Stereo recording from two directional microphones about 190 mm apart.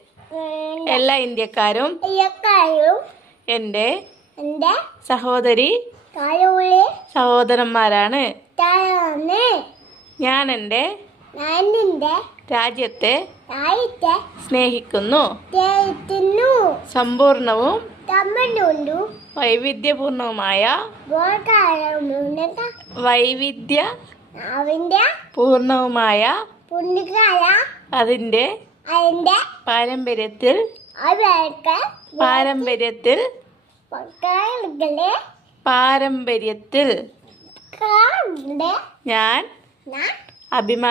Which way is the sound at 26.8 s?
35° left (ahead or behind).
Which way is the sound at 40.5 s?
15° left (ahead or behind).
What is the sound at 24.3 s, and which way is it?
A child's voice, 35° left (ahead or behind).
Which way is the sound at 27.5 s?
15° left (ahead or behind).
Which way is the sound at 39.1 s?
5° left (ahead or behind).